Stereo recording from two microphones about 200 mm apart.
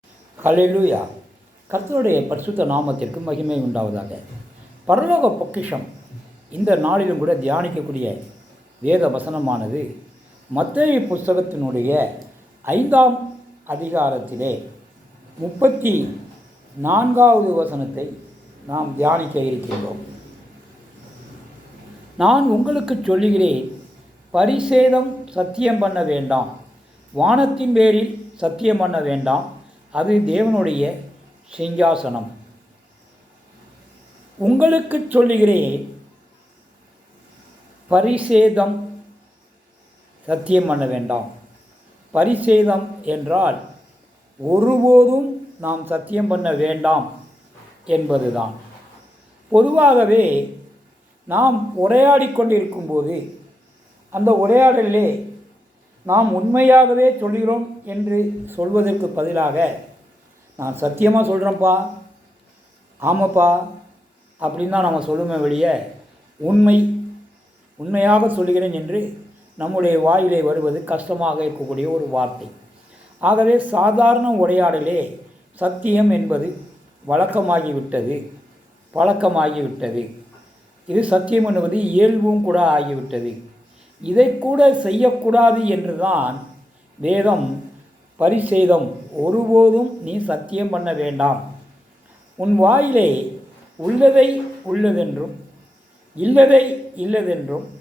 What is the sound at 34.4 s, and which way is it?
A woman's voice, 10° right (ahead or behind).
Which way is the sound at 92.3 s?
10° right (ahead or behind).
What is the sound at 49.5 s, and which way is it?
A man's voice, 5° right (ahead or behind).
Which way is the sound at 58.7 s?
10° right (ahead or behind).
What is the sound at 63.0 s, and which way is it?
Speech, 10° right (ahead or behind).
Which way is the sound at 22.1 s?
5° right (ahead or behind).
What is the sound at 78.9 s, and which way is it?
A man's voice, 5° right (ahead or behind).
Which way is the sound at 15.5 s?
10° right (ahead or behind).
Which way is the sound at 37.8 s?
5° right (ahead or behind).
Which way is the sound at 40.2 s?
5° right (ahead or behind).